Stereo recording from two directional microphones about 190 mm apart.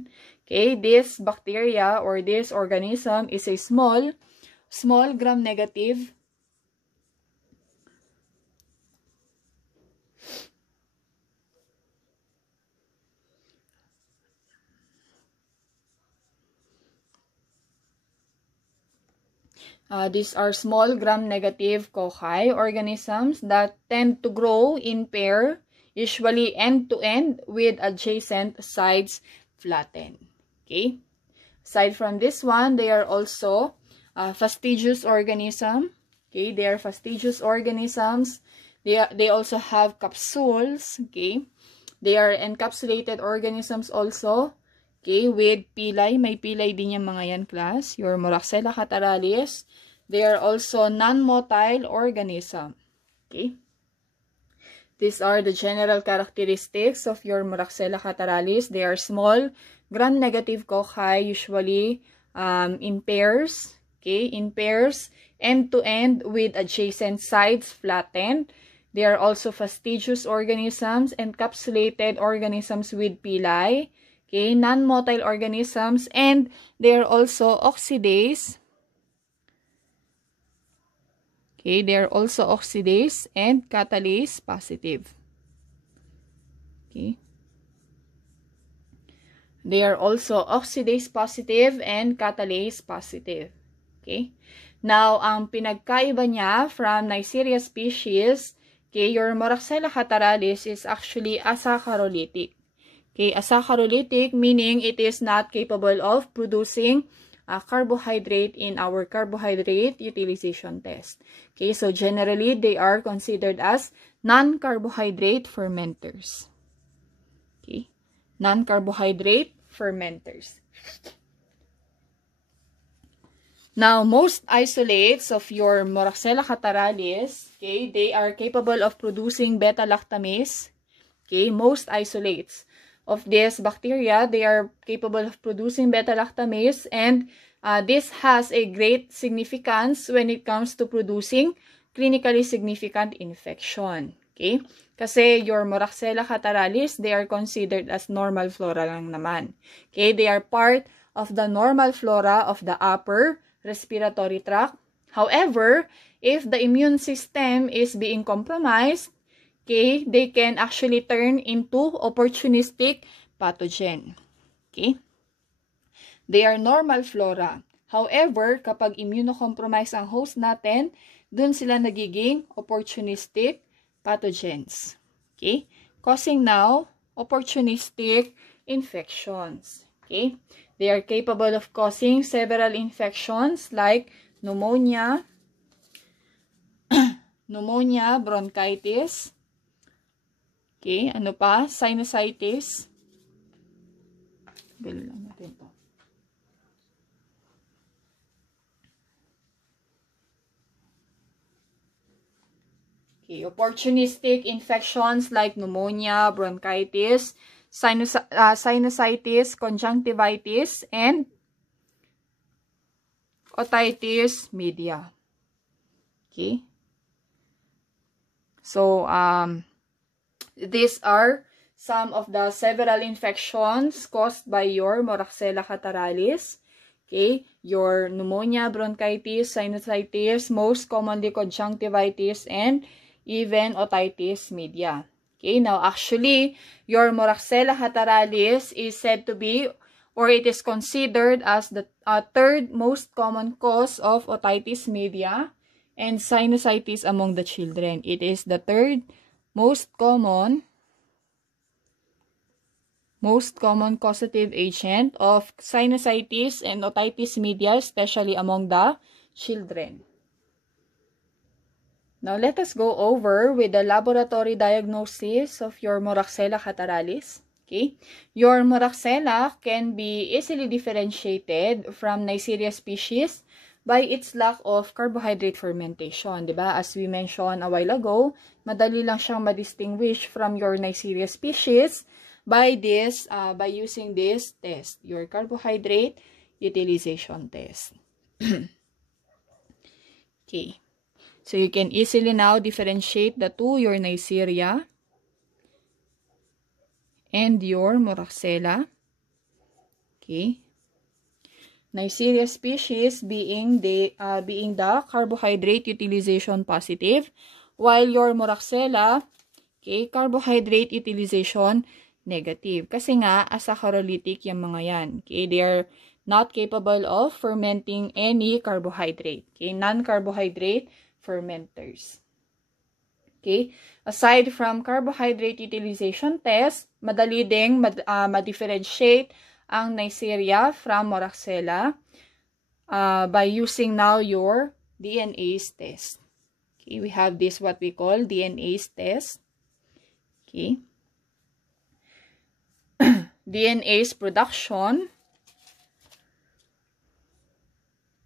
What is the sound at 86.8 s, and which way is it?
Speech, 50° right (ahead or behind).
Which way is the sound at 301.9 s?
20° right (ahead or behind).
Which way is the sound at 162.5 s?
15° left (ahead or behind).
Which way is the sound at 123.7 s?
5° left (ahead or behind).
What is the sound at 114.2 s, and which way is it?
A woman's voice, centre (ahead or behind).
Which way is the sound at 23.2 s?
Centre (ahead or behind).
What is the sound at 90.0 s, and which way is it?
Speech, 5° right (ahead or behind).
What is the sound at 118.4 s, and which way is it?
A woman's voice, 35° right (ahead or behind).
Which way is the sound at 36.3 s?
15° left (ahead or behind).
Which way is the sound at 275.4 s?
15° left (ahead or behind).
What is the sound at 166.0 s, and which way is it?
A woman's voice, 40° left (ahead or behind).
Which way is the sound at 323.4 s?
10° right (ahead or behind).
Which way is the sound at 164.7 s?
30° left (ahead or behind).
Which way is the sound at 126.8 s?
25° right (ahead or behind).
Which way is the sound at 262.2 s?
5° left (ahead or behind).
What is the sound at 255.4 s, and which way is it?
Speech, 45° right (ahead or behind).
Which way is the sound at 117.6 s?
30° right (ahead or behind).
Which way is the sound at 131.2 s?
15° left (ahead or behind).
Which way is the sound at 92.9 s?
5° left (ahead or behind).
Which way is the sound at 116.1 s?
25° right (ahead or behind).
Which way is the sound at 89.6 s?
25° right (ahead or behind).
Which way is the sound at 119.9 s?
10° left (ahead or behind).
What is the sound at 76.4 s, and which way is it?
Speech, 20° right (ahead or behind).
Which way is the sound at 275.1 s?
Centre (ahead or behind).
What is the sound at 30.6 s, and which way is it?
Speech, 30° left (ahead or behind).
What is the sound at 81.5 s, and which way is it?
Speech, 50° right (ahead or behind).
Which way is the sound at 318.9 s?
5° right (ahead or behind).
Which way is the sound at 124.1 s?
30° left (ahead or behind).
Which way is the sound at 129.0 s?
15° left (ahead or behind).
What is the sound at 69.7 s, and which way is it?
A woman's voice, 5° left (ahead or behind).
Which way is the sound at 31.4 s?
15° left (ahead or behind).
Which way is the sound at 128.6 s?
Centre (ahead or behind).